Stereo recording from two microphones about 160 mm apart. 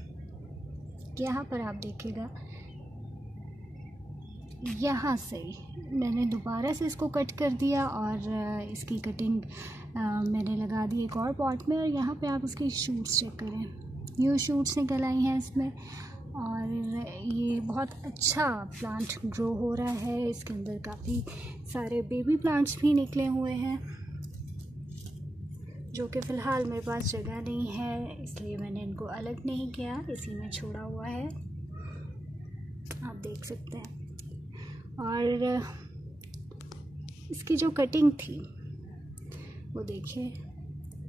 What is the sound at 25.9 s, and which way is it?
A woman's voice, 20° right (ahead or behind).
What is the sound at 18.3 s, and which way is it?
Music, 15° right (ahead or behind).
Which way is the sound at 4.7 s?
20° right (ahead or behind).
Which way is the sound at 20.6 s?
10° right (ahead or behind).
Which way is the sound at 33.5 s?
25° right (ahead or behind).